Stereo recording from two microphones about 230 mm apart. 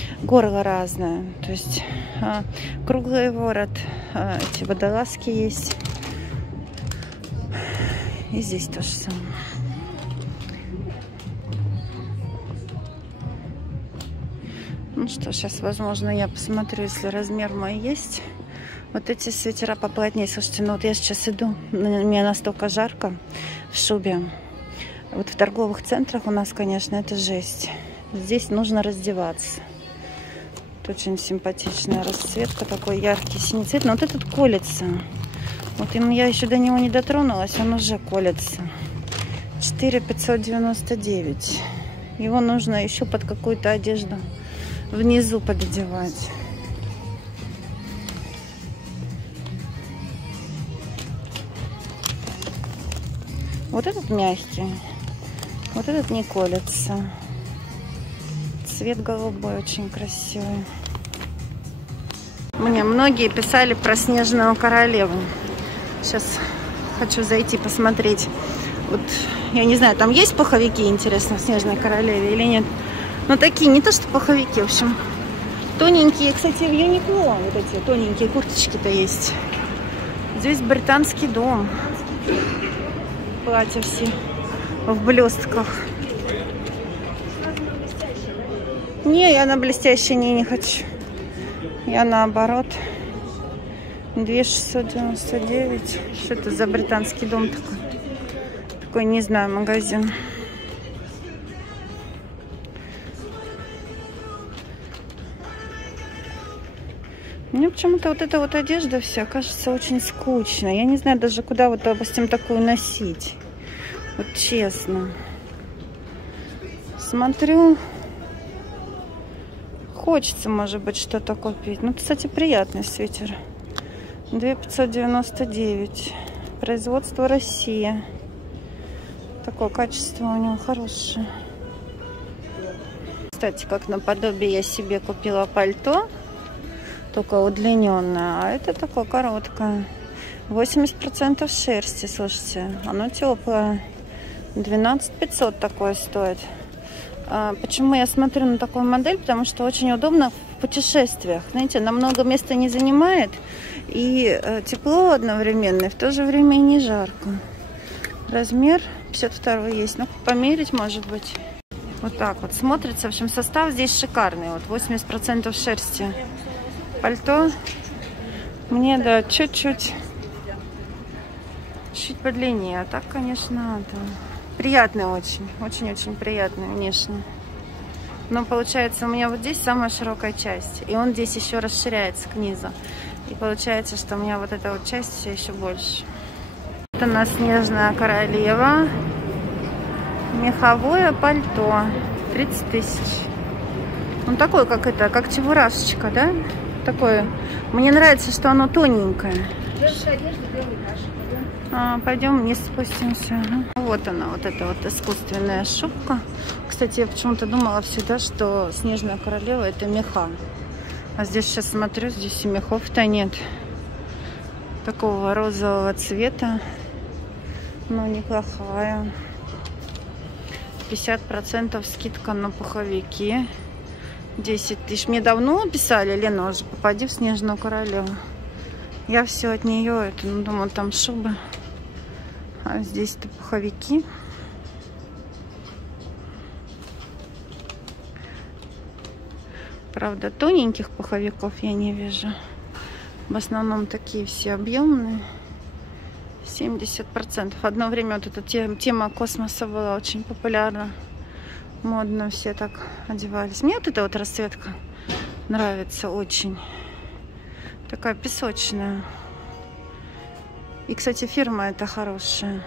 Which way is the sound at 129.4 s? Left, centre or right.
Centre.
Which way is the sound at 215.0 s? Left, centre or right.
Centre.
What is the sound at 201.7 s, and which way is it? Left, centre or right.
Speech, centre.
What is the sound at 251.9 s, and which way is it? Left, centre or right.
A woman's voice, centre.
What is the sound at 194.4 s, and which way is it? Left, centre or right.
Speech, centre.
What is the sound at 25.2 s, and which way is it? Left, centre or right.
Speech, centre.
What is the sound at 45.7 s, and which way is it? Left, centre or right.
Speech, centre.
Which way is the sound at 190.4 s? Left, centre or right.
Centre.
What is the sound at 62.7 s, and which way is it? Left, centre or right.
A woman's voice, centre.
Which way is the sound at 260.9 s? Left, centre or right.
Centre.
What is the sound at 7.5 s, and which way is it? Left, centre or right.
Music, centre.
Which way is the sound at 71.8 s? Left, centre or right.
Centre.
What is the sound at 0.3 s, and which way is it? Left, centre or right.
A woman's voice, centre.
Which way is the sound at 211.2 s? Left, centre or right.
Centre.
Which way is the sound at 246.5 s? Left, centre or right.
Centre.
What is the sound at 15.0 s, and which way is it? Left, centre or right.
Speech, centre.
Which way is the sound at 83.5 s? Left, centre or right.
Right.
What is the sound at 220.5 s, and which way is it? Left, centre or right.
Speech, centre.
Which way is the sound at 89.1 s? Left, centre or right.
Centre.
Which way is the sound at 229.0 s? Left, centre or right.
Centre.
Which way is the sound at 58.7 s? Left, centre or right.
Centre.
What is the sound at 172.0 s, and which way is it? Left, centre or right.
Speech, centre.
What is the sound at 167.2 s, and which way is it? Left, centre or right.
Speech, centre.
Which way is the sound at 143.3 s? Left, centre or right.
Centre.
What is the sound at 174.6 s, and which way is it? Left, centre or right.
Speech, centre.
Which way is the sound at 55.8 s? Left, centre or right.
Centre.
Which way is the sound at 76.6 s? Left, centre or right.
Right.